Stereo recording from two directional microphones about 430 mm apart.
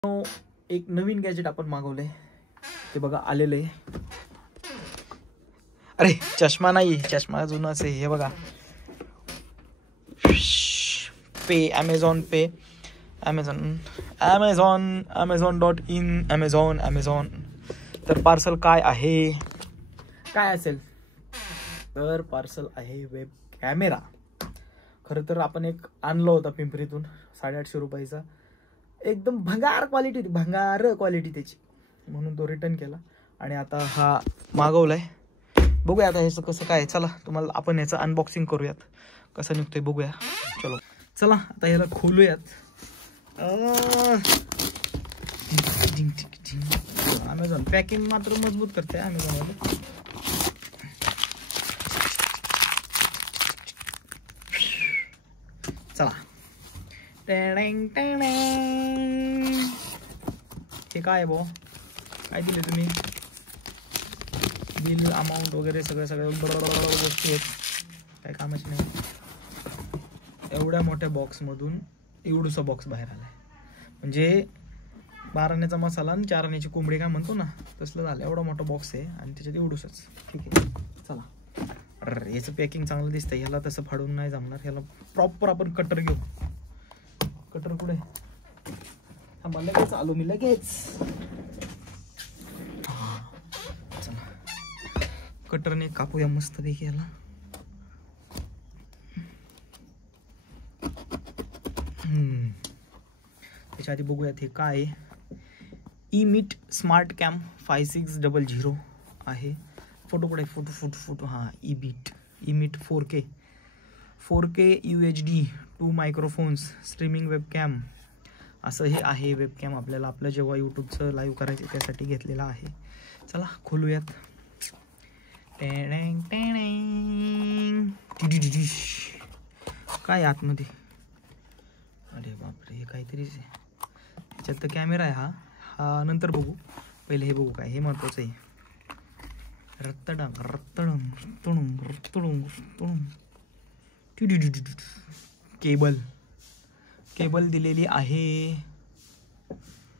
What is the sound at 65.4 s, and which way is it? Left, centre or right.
Speech, left.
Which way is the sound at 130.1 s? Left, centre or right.
Left.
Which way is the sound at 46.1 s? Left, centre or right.
Left.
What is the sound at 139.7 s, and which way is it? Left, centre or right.
Speech, left.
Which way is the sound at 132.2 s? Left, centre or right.
Left.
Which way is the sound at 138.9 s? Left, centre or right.
Centre.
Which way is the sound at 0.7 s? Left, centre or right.
Centre.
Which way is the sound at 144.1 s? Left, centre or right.
Left.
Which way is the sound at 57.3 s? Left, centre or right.
Left.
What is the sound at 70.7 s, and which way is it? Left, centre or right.
Speech, left.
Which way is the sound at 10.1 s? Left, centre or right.
Centre.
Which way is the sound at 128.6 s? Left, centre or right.
Left.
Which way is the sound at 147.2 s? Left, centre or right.
Centre.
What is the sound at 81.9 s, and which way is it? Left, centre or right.
Speech, left.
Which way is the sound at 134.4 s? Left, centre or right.
Left.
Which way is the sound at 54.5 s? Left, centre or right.
Centre.